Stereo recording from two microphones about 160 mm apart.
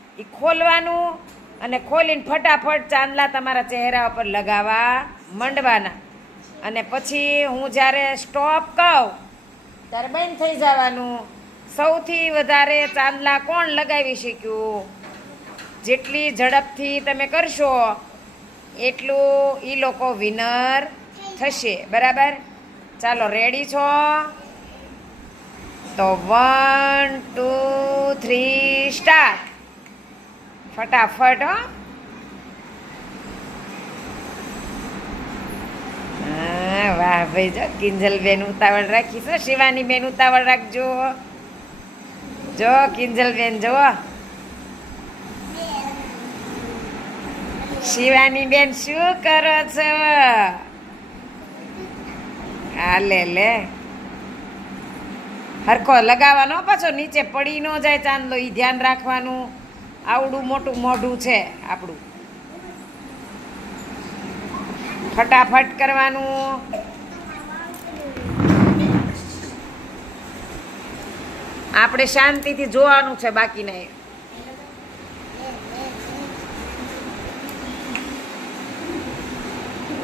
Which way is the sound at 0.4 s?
5° left (ahead or behind).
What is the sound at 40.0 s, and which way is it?
A woman's voice, 5° left (ahead or behind).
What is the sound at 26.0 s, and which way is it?
Speech, 5° left (ahead or behind).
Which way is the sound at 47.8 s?
Centre (ahead or behind).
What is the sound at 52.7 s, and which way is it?
A woman's voice, centre (ahead or behind).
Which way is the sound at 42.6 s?
Centre (ahead or behind).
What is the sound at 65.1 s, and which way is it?
A woman's voice, centre (ahead or behind).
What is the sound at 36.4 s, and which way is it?
Speech, 5° left (ahead or behind).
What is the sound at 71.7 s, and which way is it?
A woman's voice, 5° left (ahead or behind).